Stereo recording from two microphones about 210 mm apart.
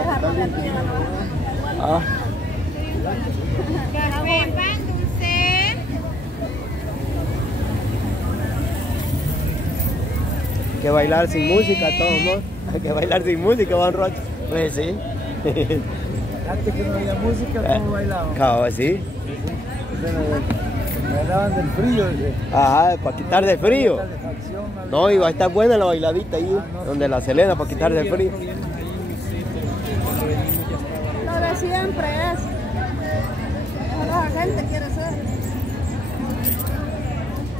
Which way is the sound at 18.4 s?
10° left (ahead or behind).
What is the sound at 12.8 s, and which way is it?
Speech, 15° left (ahead or behind).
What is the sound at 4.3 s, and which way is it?
Vehicle, 40° left (ahead or behind).